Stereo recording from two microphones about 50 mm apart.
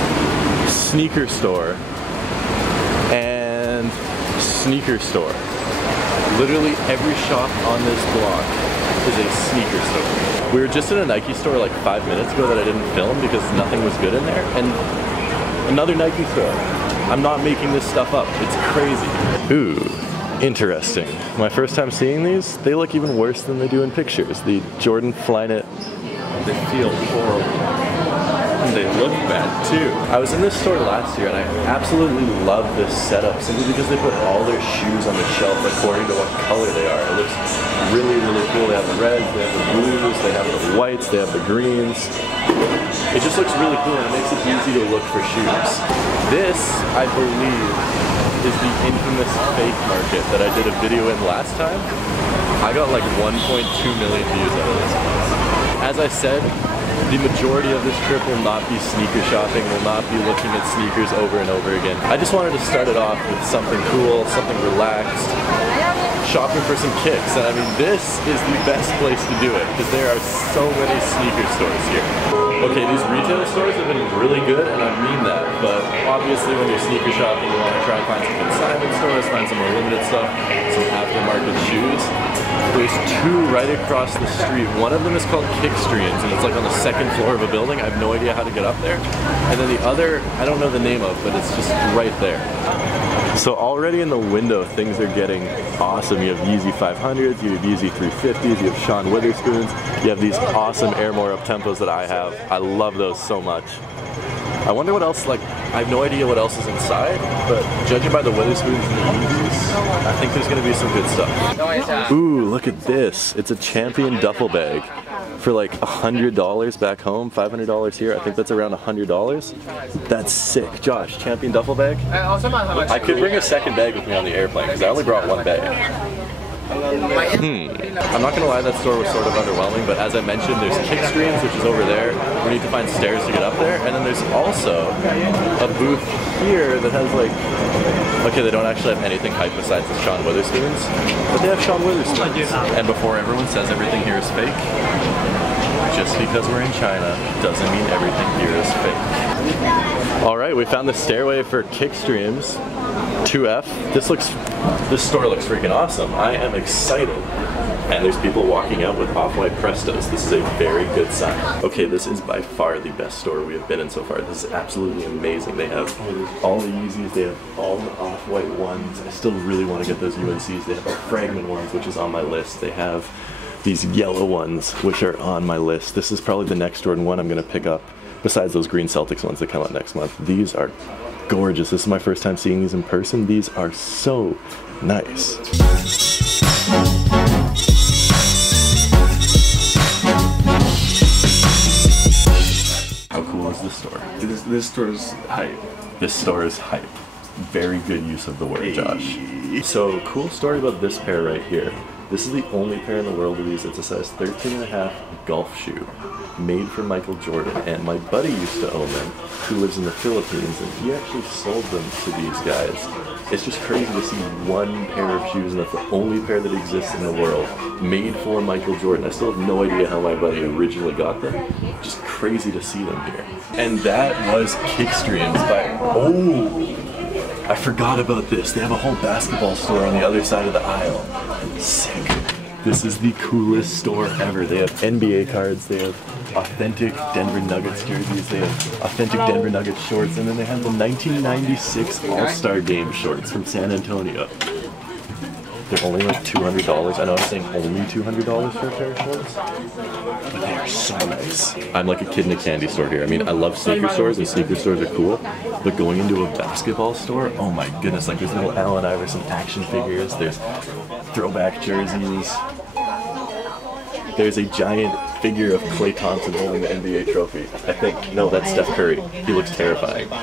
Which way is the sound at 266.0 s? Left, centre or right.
Centre.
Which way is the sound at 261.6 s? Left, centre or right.
Centre.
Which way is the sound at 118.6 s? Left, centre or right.
Right.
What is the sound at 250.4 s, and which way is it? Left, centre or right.
Speech, centre.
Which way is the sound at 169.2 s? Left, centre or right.
Centre.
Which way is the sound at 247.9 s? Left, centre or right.
Centre.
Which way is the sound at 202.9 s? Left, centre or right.
Right.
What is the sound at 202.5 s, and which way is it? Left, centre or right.
Speech, right.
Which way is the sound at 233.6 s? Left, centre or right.
Centre.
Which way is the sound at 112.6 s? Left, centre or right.
Right.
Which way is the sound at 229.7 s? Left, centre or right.
Centre.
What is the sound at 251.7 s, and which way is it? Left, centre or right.
Speech, centre.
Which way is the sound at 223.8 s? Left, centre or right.
Centre.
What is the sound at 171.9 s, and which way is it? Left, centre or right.
Speech, centre.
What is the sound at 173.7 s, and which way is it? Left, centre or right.
Speech, left.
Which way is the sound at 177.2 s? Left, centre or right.
Left.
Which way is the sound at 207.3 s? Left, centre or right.
Right.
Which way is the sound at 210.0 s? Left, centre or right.
Right.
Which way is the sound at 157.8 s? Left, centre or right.
Centre.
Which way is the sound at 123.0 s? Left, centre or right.
Right.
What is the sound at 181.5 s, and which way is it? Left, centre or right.
Speech, left.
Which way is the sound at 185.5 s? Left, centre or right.
Centre.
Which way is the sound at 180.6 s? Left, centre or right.
Left.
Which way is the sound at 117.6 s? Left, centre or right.
Right.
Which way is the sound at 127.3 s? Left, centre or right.
Right.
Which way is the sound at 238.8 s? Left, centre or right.
Left.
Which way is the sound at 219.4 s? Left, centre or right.
Centre.